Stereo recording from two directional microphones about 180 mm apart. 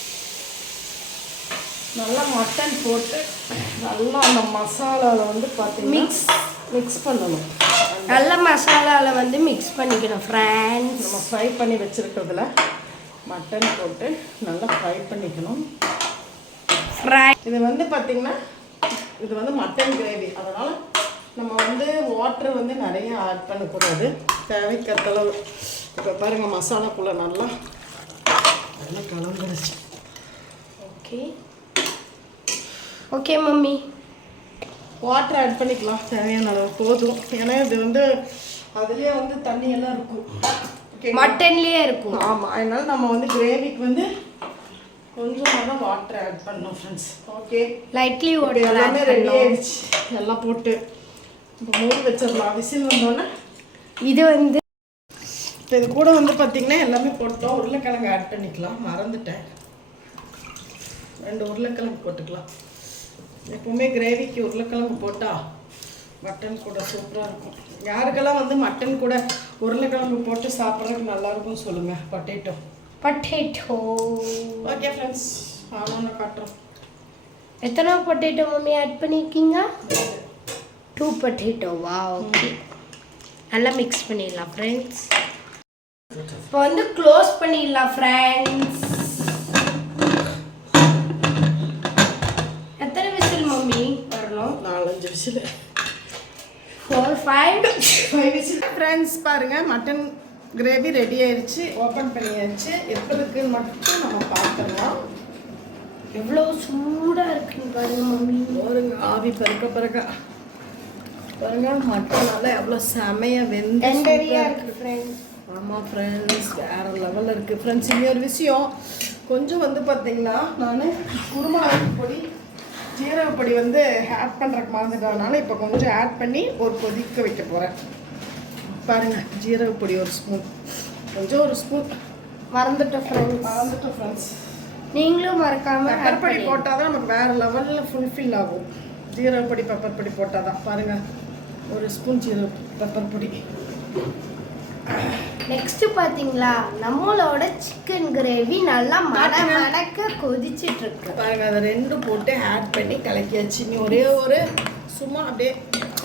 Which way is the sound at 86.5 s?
5° left (ahead or behind).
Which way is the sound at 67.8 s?
55° right (ahead or behind).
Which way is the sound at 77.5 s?
Centre (ahead or behind).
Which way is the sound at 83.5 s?
10° left (ahead or behind).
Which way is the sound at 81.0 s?
15° left (ahead or behind).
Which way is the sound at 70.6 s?
40° right (ahead or behind).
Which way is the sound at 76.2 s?
55° right (ahead or behind).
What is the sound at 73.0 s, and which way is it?
A woman's voice, 10° left (ahead or behind).